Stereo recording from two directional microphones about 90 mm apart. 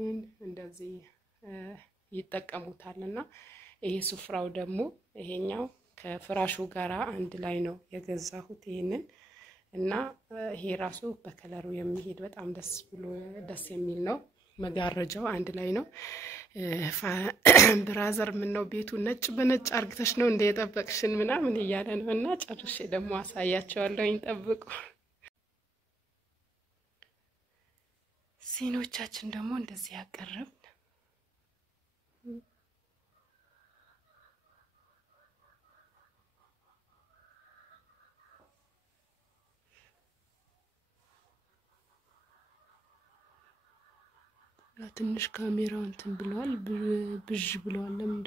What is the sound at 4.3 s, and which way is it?
Speech, 5° left (ahead or behind).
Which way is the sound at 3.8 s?
15° left (ahead or behind).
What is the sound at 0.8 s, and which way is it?
Speech, 30° left (ahead or behind).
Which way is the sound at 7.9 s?
Centre (ahead or behind).